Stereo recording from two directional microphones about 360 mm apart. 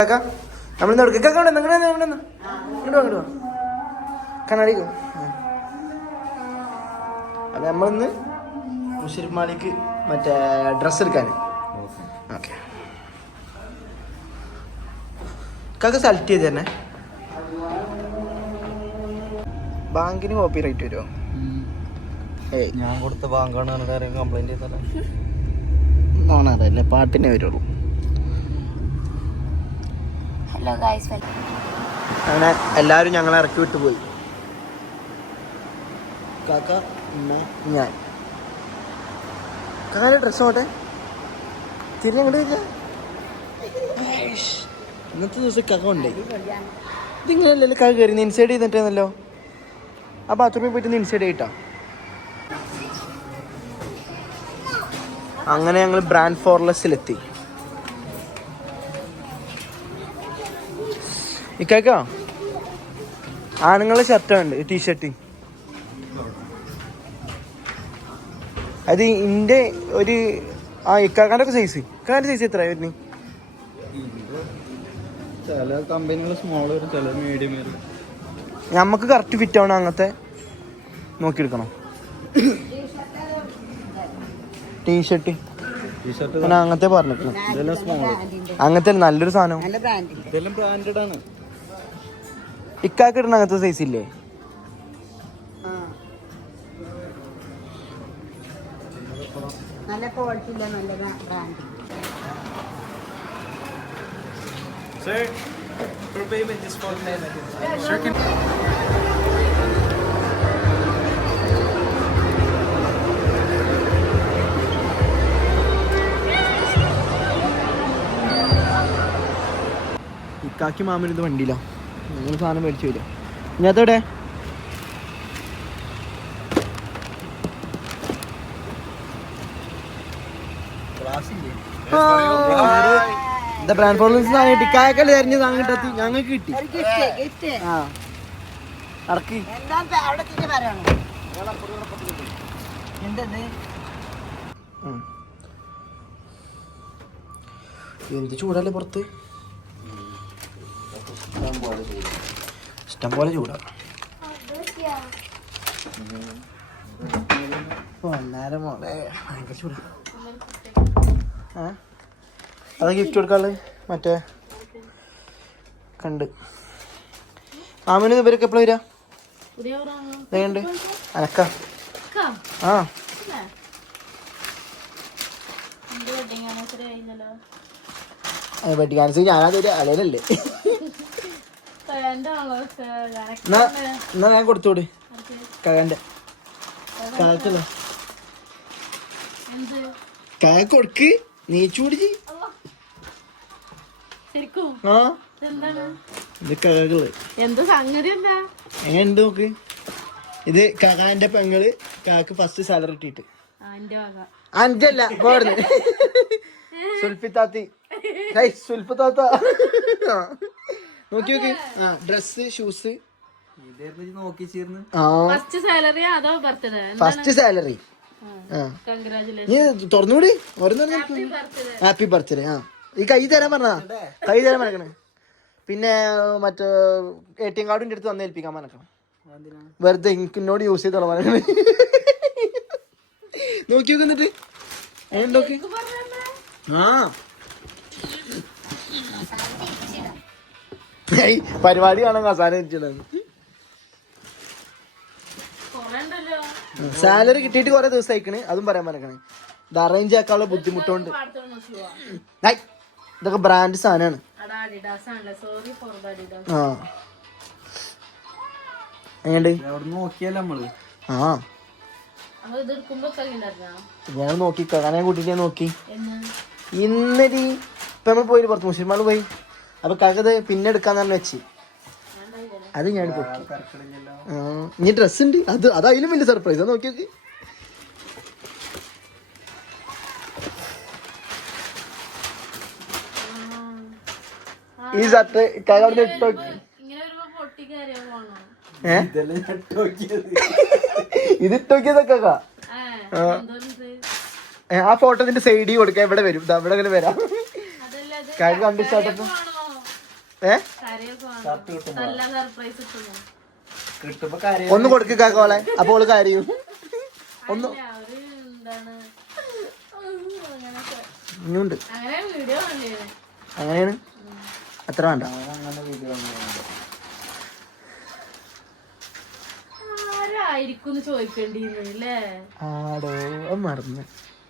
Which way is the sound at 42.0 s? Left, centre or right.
Centre.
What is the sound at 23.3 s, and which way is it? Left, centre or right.
Speech, centre.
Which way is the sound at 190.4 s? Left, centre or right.
Left.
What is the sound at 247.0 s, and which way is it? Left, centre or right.
Speech, centre.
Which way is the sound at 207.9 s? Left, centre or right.
Right.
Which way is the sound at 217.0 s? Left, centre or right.
Centre.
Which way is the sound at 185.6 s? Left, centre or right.
Centre.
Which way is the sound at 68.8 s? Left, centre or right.
Centre.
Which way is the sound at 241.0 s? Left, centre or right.
Centre.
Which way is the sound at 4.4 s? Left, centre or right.
Centre.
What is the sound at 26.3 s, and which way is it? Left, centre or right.
Speech, right.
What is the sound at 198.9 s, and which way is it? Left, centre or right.
Speech, centre.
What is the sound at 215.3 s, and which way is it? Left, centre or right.
A woman's voice, right.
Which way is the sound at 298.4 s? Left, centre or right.
Centre.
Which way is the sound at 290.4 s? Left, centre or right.
Centre.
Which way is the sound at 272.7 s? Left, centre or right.
Centre.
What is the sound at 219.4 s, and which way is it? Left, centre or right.
Speech, centre.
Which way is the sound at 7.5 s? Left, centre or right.
Centre.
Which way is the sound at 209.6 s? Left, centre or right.
Centre.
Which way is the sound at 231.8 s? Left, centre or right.
Centre.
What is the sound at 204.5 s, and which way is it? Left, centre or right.
A man's voice, centre.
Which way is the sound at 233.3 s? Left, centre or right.
Centre.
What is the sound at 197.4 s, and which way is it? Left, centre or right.
Speech, right.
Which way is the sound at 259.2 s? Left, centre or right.
Centre.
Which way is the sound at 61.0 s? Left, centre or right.
Centre.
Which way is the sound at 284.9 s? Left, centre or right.
Centre.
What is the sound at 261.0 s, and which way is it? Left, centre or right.
Speech, centre.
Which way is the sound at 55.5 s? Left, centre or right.
Centre.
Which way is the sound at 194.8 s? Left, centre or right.
Centre.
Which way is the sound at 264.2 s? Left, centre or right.
Centre.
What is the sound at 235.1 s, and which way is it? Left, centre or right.
Speech, centre.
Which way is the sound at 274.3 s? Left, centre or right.
Centre.